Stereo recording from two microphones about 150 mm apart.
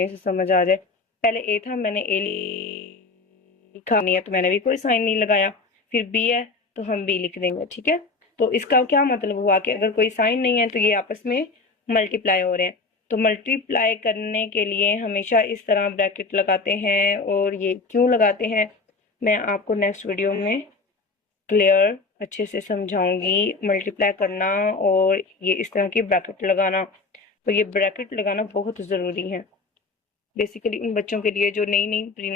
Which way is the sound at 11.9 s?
65° left (ahead or behind).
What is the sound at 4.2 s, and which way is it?
A woman's voice, 60° left (ahead or behind).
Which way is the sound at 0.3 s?
70° left (ahead or behind).